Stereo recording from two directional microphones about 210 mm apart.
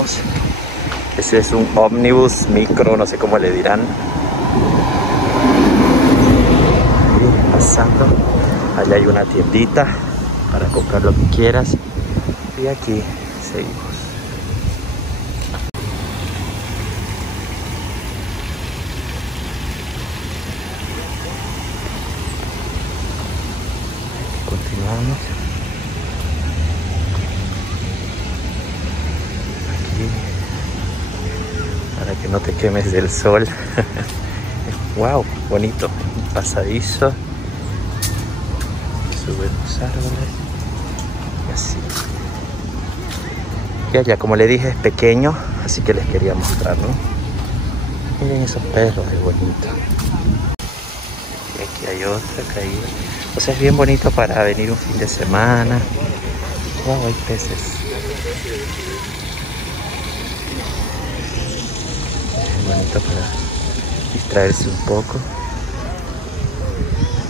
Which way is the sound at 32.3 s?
5° right (ahead or behind).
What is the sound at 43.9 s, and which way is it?
Speech, 15° right (ahead or behind).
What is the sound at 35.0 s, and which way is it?
Speech, 5° right (ahead or behind).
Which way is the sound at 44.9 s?
15° right (ahead or behind).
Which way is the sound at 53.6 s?
Centre (ahead or behind).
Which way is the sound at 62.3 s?
25° left (ahead or behind).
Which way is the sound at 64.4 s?
15° right (ahead or behind).